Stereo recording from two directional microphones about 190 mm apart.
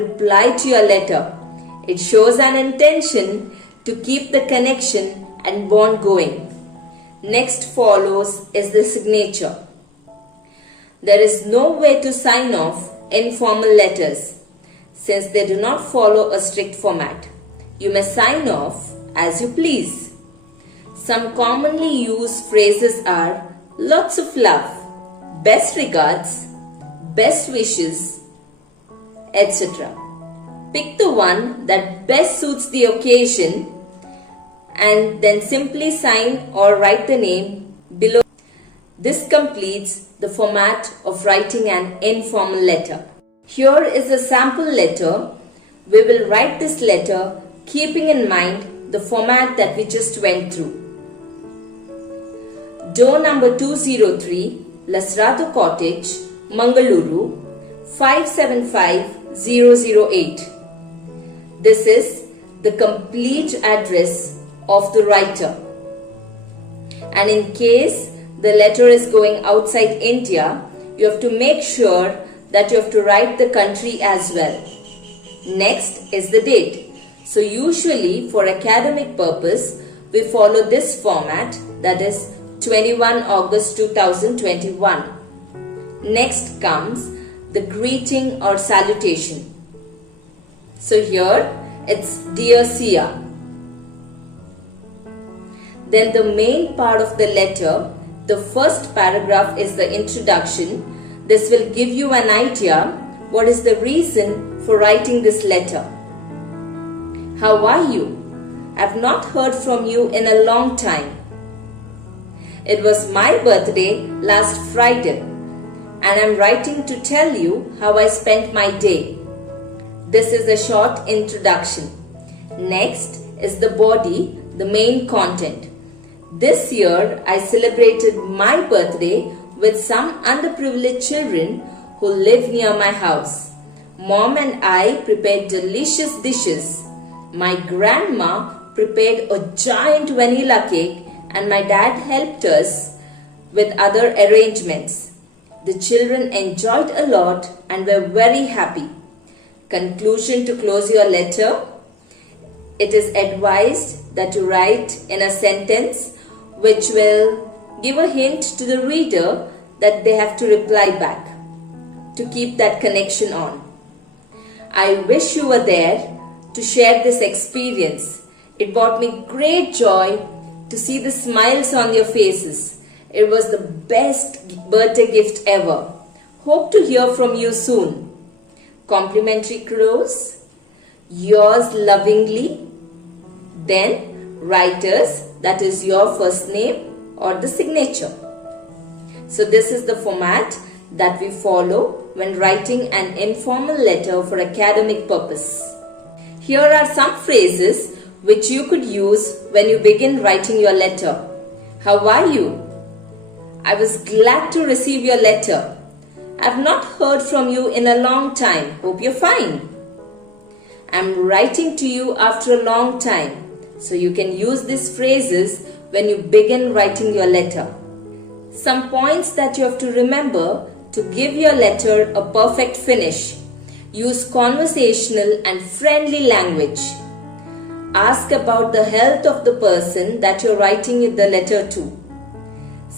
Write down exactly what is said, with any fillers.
reply to your letter. It shows an intention to keep the connection and bond going. Next follows is the signature. There is no way to sign off informal letters since they do not follow a strict format. You may sign off as you please. Some commonly used phrases are lots of love, best regards, best wishes, et cetera. Pick the one that best suits the occasion and then simply sign or write the name below. This completes the format of writing an informal letter. Here is a sample letter. We will write this letter keeping in mind the format that we just went through. Door number two oh three, Lasrado Cottage, Mangaluru, five seven five zero zero eight. This is the complete address of the writer. And in case the letter is going outside India, you have to make sure that you have to write the country as well. Next is the date. So usually for academic purpose, we follow this format, that is twenty-first August two thousand twenty-one. Next comes the greeting or salutation. So here it's Dear Sia. Then the main part of the letter, the first paragraph is the introduction. This will give you an idea what is the reason for writing this letter. How are you? I've not heard from you in a long time. It was my birthday last Friday and I'm writing to tell you how I spent my day. This is a short introduction. Next is the body, the main content. This year I celebrated my birthday with some underprivileged children who live near my house. Mom and I prepared delicious dishes. My grandma prepared a giant vanilla cake and my dad helped us with other arrangements. The children enjoyed a lot and were very happy. Conclusion to close your letter. It is advised that you write in a sentence which will give a hint to the reader that they have to reply back to keep that connection on. I wish you were there to share this experience. It brought me great joy to see the smiles on your faces. It was the best birthday gift ever. Hope to hear from you soon. Complimentary close. Yours lovingly. Then writers, that is your first name or the signature. So this is the format that we follow when writing an informal letter for academic purpose. Here are some phrases which you could use when you begin writing your letter. How are you? I was glad to receive your letter. I've not heard from you in a long time. Hope you're fine. I'm writing to you after a long time. So you can use these phrases when you begin writing your letter. Some points that you have to remember to give your letter a perfect finish. Use conversational and friendly language. Ask about the health of the person that you're writing the letter to.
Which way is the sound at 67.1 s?
25° right (ahead or behind).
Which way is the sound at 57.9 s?
25° right (ahead or behind).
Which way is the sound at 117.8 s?
25° right (ahead or behind).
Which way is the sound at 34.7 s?
25° right (ahead or behind).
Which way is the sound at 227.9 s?
25° right (ahead or behind).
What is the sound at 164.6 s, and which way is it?
A woman's voice, 25° right (ahead or behind).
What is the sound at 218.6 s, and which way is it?
A woman's voice, 25° right (ahead or behind).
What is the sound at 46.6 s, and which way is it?
A woman's voice, 20° right (ahead or behind).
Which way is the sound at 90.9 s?
25° right (ahead or behind).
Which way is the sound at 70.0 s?
25° right (ahead or behind).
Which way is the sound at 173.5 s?
25° right (ahead or behind).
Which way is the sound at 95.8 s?
25° right (ahead or behind).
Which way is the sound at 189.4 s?
25° right (ahead or behind).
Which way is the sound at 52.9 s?
25° right (ahead or behind).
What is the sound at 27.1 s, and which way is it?
A woman's voice, 25° right (ahead or behind).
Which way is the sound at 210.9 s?
25° right (ahead or behind).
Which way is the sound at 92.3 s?
25° right (ahead or behind).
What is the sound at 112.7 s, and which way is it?
A woman's voice, 25° right (ahead or behind).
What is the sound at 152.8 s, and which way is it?
A woman's voice, 25° right (ahead or behind).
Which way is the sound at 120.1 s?
25° right (ahead or behind).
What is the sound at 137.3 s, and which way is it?
A woman's voice, 25° right (ahead or behind).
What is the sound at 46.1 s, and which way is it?
A woman's voice, 25° right (ahead or behind).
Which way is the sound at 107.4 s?
25° right (ahead or behind).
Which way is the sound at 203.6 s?
25° right (ahead or behind).